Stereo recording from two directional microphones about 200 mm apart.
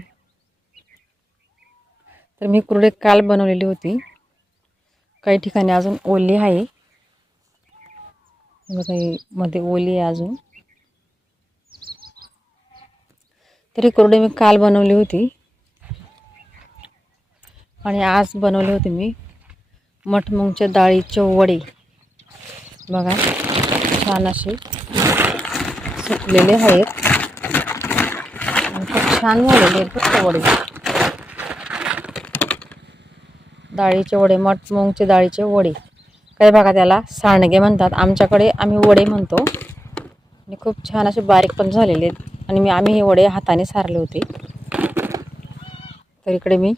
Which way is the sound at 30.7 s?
Centre (ahead or behind).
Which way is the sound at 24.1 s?
5° right (ahead or behind).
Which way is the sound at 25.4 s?
Centre (ahead or behind).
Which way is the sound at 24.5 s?
20° right (ahead or behind).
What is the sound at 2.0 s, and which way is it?
Speech, 10° right (ahead or behind).